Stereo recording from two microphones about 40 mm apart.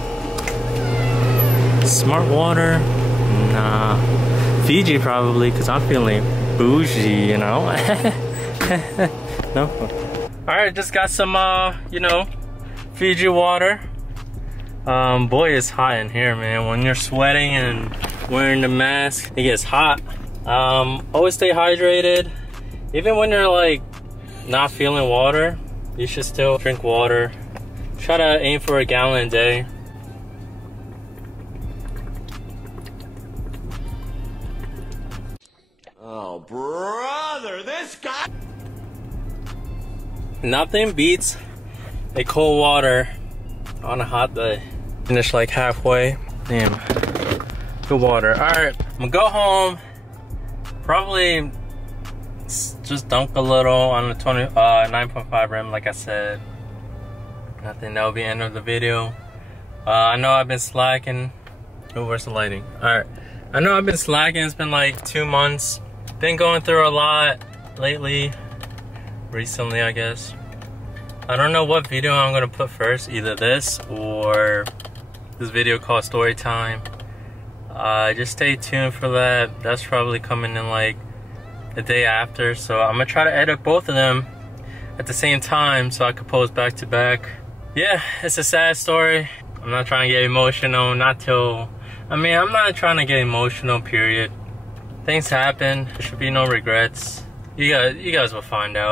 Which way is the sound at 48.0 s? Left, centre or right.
Right.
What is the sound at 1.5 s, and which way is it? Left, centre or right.
Speech, centre.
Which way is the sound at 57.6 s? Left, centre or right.
Centre.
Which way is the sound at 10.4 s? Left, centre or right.
Centre.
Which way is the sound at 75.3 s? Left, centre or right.
Centre.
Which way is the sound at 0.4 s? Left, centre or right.
Centre.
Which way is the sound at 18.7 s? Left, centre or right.
Centre.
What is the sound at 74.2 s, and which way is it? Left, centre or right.
Speech, left.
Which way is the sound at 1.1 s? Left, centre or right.
Centre.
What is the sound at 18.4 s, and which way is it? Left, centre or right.
Speech, left.